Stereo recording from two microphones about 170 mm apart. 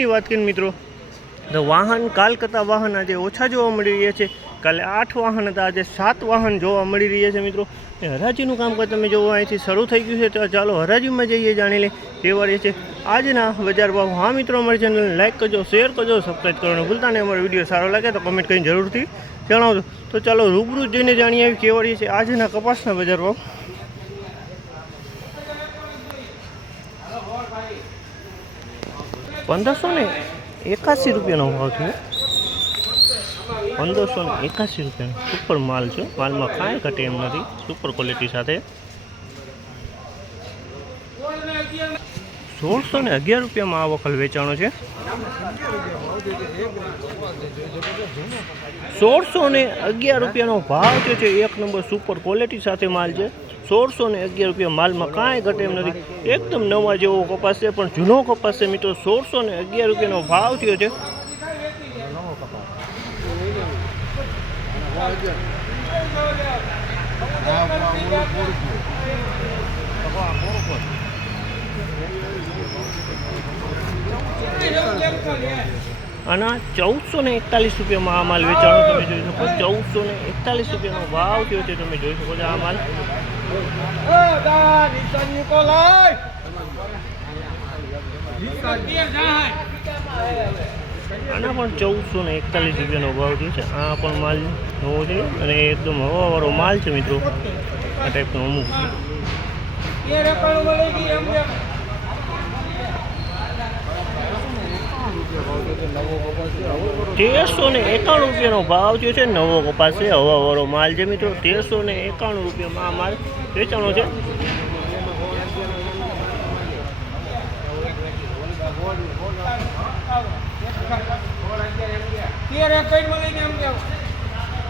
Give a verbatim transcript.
વાત કરીએ મિત્રો તો વાહન કાલ કરતાં વાહન આજે ઓછા જોવા મળી રહ્યા છે. કાલે આઠ વાહન હતા, આજે સાત વાહન જોવા મળી રહ્યા છે મિત્રો. હરાજીનું કામકાજ તમે જોવા અહીંથી શરૂ થઈ ગયું છે, તો ચાલો હરાજીમાં જઈએ, જાણી લે કેવા રહે છે આજના બજાર ભાવ. હા મિત્રો, અમારી ચેનલને લાઇક કરજો, શેર કરજો, સબસ્ક્રાઈબ કરવાનું ભૂલતા નહીં. અમારો વિડીયો સારો લાગે તો કમેન્ટ કરીને જરૂરથી જણાવજો. તો ચાલો રૂબરૂ જઈને જાણીએ આવી કેવા રહે છે આજના કપાસના બજાર ભાવ. પંદરસો ને એકાસી રૂપિયાનો ભાવ થયો. પંદરસો ને એકાસી રૂપિયાનો સુપર માલ છે. માલમાં કાંઈ ઘટે એમ નથી, સુપર ક્વોલિટી સાથે. સોળસો ને અગિયાર રૂપિયામાં આ વખત વેચાણો છે. સોળસો ને અગિયાર રૂપિયાનો ભાવ જે છે, એક નંબર સુપર ક્વોલિટી સાથે માલ છે. સોળસો ને અગિયાર રૂપિયા માલમાં કાંઈ ઘટે એમ નથી, એકદમ નવા જેવો કપાસ છે, પણ જૂનો કપાસ છે મિત્રો. સોળસો ને અગિયાર રૂપિયાનો ભાવ થયો છે. અને ચૌદસો ને એકતાલીસ રૂપિયામાં આ માલ વેચાણો તમે જોઈ શકો. ચૌદસો ને એકતાલીસ રૂપિયાનો ભાવ થયો છે, તમે જોઈ શકો છો આ માલ. આના પણ ચૌદસો ને એકતાલીસ રૂપિયાનો ભાવ થયો છે. આ પણ માલ હોવો જોઈએ અને એકદમ હવાવાળો માલ છે મિત્રો. આ ટાઈપનો અમુક તેરસો ને એકાણું રૂપિયાનો ભાવ થયો છે. નવો કપાસ છે, હવાવાળો માલ છે મિત્રો. તેરસો ને એકાણું રૂપિયામાં આ માલ વેચાણો છે.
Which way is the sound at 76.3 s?
15° left (ahead or behind).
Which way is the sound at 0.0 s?
Centre (ahead or behind).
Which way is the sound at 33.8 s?
20° left (ahead or behind).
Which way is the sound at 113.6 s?
10° left (ahead or behind).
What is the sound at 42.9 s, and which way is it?
Speech, 10° left (ahead or behind).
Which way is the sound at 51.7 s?
10° left (ahead or behind).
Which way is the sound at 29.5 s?
5° left (ahead or behind).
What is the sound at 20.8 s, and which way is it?
Speech, 30° left (ahead or behind).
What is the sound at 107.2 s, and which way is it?
Speech, 5° left (ahead or behind).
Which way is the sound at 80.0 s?
10° left (ahead or behind).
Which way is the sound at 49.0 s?
10° left (ahead or behind).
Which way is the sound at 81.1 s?
5° left (ahead or behind).